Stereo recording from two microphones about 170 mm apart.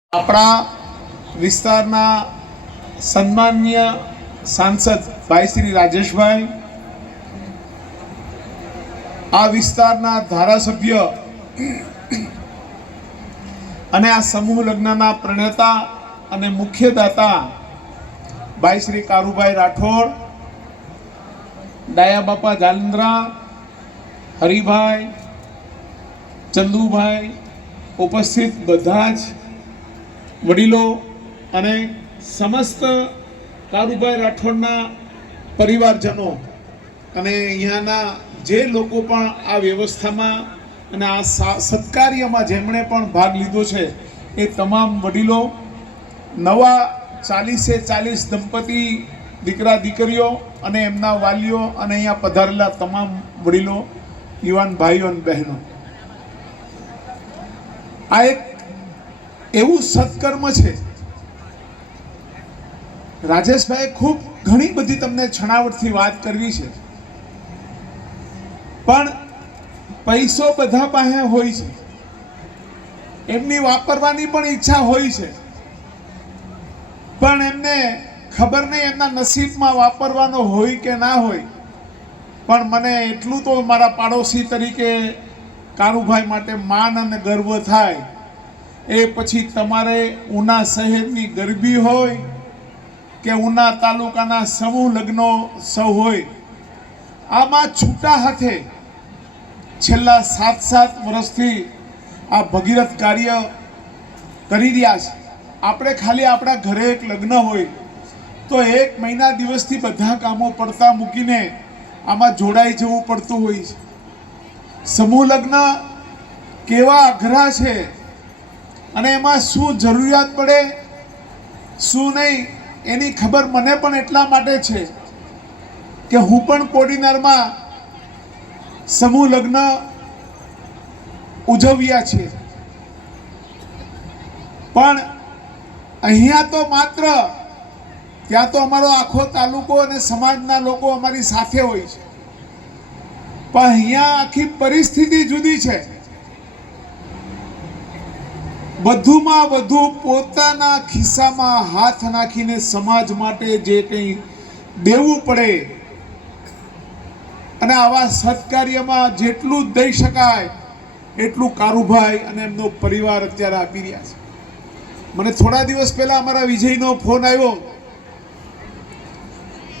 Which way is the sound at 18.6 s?
30° right (ahead or behind).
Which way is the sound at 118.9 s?
30° right (ahead or behind).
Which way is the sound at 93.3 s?
30° right (ahead or behind).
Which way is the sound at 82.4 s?
30° right (ahead or behind).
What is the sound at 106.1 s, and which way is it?
Speech, 30° right (ahead or behind).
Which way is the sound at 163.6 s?
65° right (ahead or behind).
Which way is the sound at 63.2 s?
30° right (ahead or behind).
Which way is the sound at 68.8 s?
30° right (ahead or behind).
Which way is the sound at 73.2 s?
30° right (ahead or behind).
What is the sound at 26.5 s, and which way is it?
A man's voice, 30° right (ahead or behind).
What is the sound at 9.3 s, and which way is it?
Speech, 30° right (ahead or behind).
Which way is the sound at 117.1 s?
30° right (ahead or behind).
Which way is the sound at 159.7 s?
30° right (ahead or behind).